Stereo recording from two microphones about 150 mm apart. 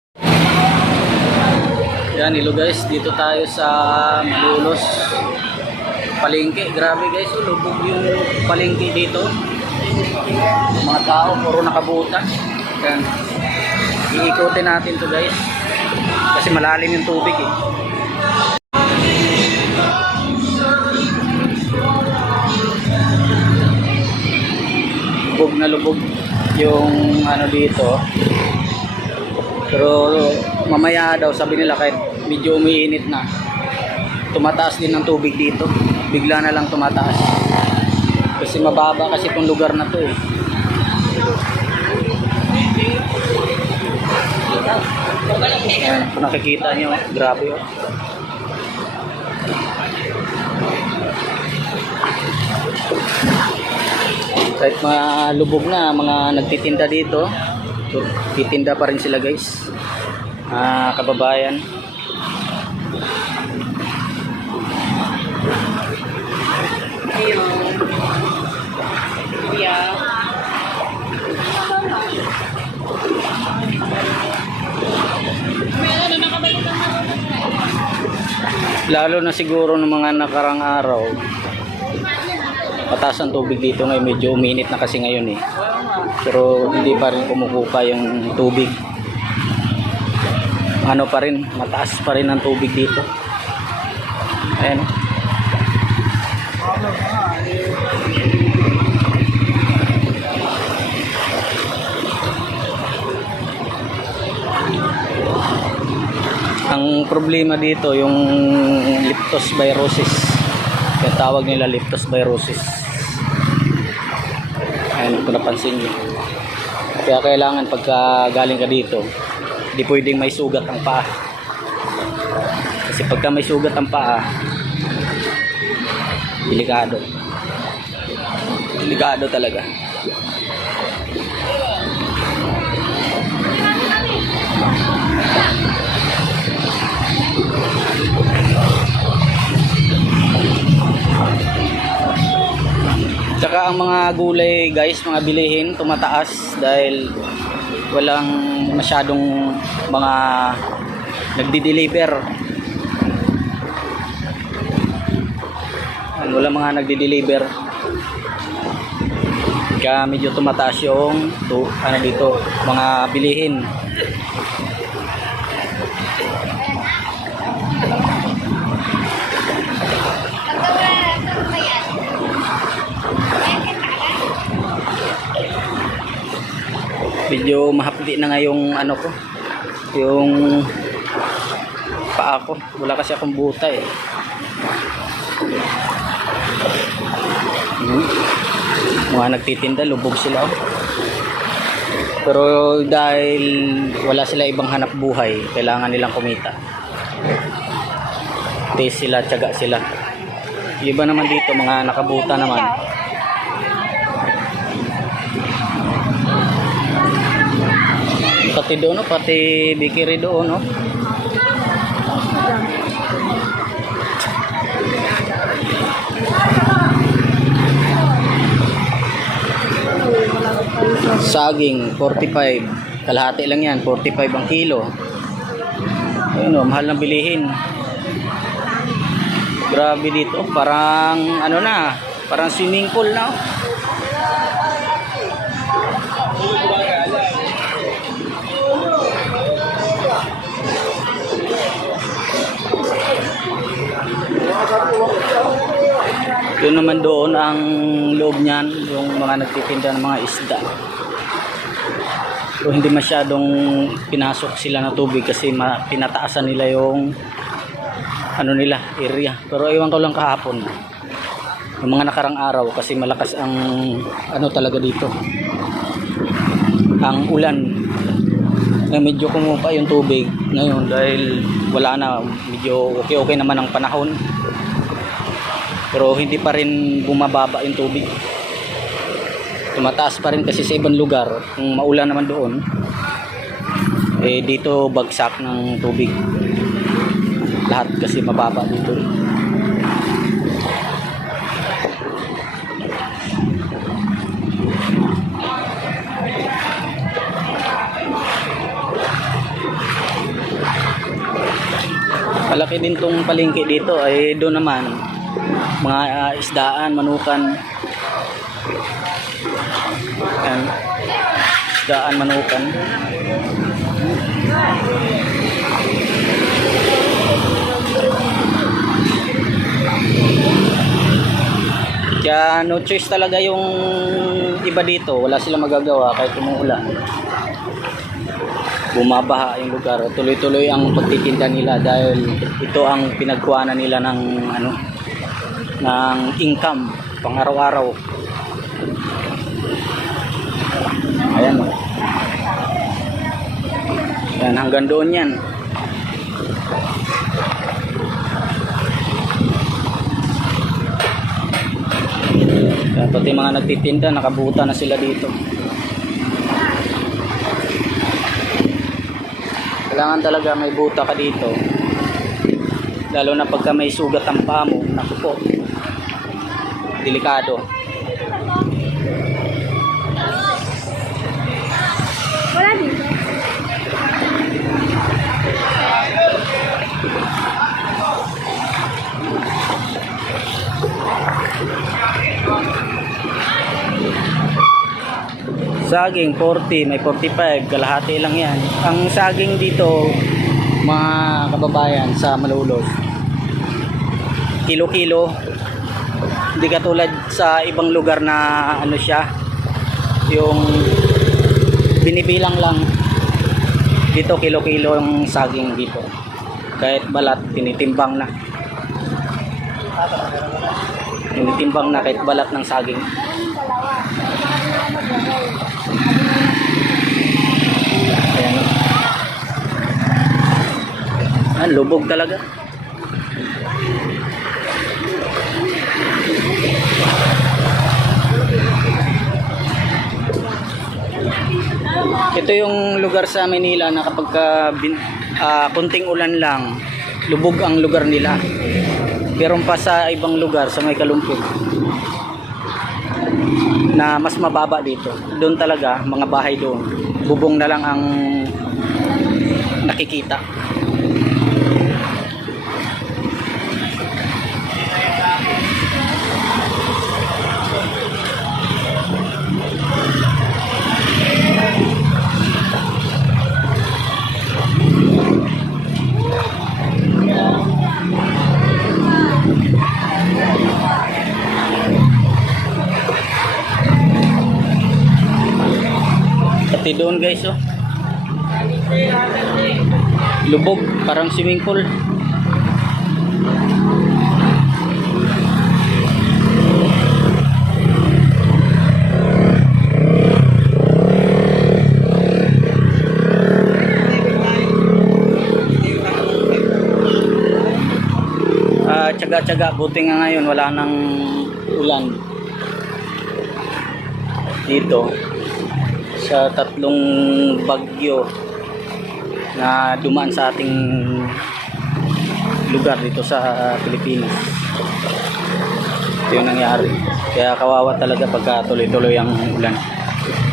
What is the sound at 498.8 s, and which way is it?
Speech, 15° left (ahead or behind).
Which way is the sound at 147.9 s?
20° left (ahead or behind).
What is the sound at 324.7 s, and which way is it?
Speech, 25° left (ahead or behind).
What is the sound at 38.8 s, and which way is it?
Speech, 40° left (ahead or behind).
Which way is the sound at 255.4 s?
15° left (ahead or behind).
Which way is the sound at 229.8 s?
20° left (ahead or behind).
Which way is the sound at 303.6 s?
10° left (ahead or behind).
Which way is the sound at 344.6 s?
15° left (ahead or behind).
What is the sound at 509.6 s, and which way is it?
Speech, 20° left (ahead or behind).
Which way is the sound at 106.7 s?
25° left (ahead or behind).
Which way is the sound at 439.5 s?
10° left (ahead or behind).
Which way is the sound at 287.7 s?
20° left (ahead or behind).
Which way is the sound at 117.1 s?
35° left (ahead or behind).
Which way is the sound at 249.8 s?
15° left (ahead or behind).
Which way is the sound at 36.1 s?
15° left (ahead or behind).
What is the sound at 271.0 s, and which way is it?
Speech, 45° left (ahead or behind).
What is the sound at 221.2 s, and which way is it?
Speech, 25° left (ahead or behind).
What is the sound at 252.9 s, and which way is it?
Speech, 15° left (ahead or behind).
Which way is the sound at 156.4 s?
15° left (ahead or behind).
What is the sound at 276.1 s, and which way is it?
Speech, 20° left (ahead or behind).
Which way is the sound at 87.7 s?
25° left (ahead or behind).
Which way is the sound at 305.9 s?
10° left (ahead or behind).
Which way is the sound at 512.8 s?
20° left (ahead or behind).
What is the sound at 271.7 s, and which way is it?
A man's voice, 20° left (ahead or behind).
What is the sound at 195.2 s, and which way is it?
Speech, 15° left (ahead or behind).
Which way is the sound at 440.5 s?
20° left (ahead or behind).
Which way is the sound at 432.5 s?
30° left (ahead or behind).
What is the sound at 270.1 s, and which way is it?
Speech, 25° left (ahead or behind).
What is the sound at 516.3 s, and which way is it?
Speech, 25° left (ahead or behind).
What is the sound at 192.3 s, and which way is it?
Music, 20° left (ahead or behind).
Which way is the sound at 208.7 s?
30° left (ahead or behind).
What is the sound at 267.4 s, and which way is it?
Speech, centre (ahead or behind).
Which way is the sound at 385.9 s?
15° left (ahead or behind).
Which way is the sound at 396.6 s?
20° left (ahead or behind).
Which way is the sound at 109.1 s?
20° left (ahead or behind).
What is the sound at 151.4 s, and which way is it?
Speech, 25° left (ahead or behind).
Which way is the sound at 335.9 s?
20° left (ahead or behind).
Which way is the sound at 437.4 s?
25° left (ahead or behind).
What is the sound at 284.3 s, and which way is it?
Speech, 25° left (ahead or behind).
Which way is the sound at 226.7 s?
Centre (ahead or behind).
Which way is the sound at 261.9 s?
15° left (ahead or behind).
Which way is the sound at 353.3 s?
15° left (ahead or behind).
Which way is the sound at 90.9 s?
15° left (ahead or behind).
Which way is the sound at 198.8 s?
15° left (ahead or behind).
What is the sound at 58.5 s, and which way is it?
Speech, 20° left (ahead or behind).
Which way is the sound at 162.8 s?
20° left (ahead or behind).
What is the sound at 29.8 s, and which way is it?
Speech, 20° left (ahead or behind).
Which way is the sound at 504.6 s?
20° left (ahead or behind).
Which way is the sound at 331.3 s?
25° left (ahead or behind).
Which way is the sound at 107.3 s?
20° left (ahead or behind).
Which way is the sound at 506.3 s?
25° left (ahead or behind).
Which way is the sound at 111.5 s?
20° left (ahead or behind).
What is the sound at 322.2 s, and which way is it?
Speech, 20° left (ahead or behind).